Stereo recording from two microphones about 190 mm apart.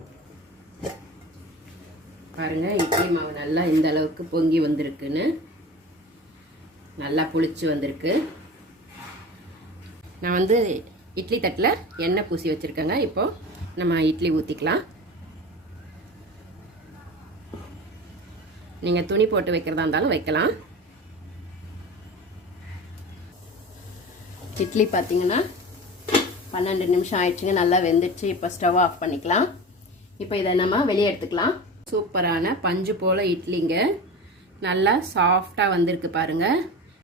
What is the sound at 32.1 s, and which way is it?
Speech, 50° right (ahead or behind).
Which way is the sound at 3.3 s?
60° right (ahead or behind).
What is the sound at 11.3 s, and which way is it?
Speech, 55° right (ahead or behind).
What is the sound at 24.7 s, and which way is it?
A woman's voice, 40° left (ahead or behind).